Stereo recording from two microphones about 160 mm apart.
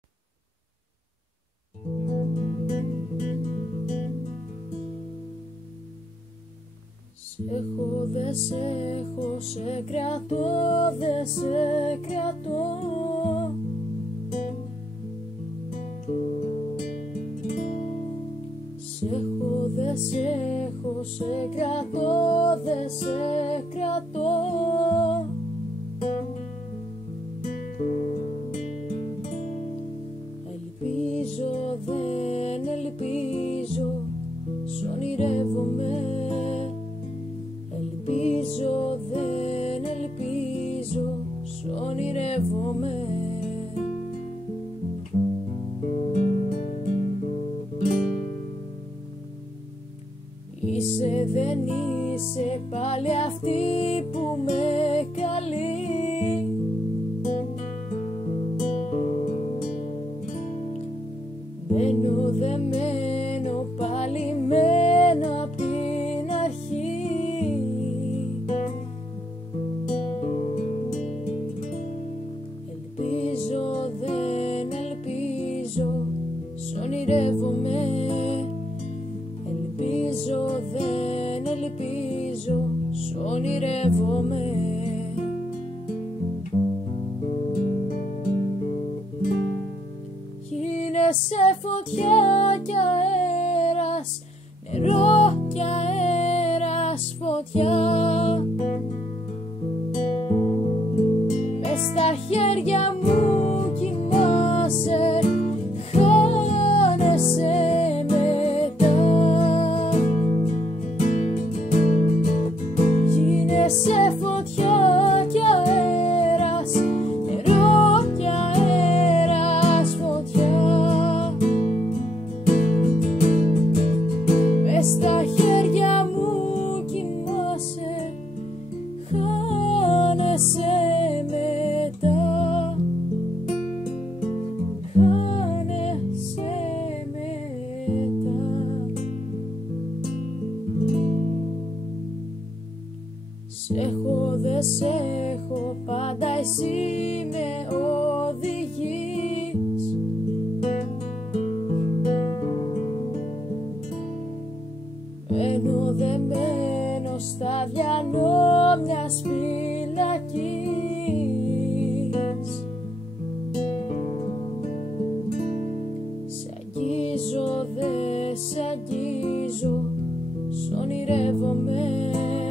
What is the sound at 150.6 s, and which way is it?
Music, 50° left (ahead or behind).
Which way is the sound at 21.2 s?
45° left (ahead or behind).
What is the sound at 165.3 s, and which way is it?
Music, 55° left (ahead or behind).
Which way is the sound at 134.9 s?
40° left (ahead or behind).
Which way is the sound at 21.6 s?
45° left (ahead or behind).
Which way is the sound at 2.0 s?
40° left (ahead or behind).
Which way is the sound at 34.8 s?
40° left (ahead or behind).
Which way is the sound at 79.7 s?
40° left (ahead or behind).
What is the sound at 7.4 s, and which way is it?
Music, 40° left (ahead or behind).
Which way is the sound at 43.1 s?
40° left (ahead or behind).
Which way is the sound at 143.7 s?
45° left (ahead or behind).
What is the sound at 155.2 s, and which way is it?
Music, 40° left (ahead or behind).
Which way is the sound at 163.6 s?
45° left (ahead or behind).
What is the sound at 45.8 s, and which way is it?
Music, 45° left (ahead or behind).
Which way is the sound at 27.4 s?
50° left (ahead or behind).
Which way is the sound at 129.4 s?
40° left (ahead or behind).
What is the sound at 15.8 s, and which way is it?
Music, 45° left (ahead or behind).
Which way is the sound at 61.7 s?
45° left (ahead or behind).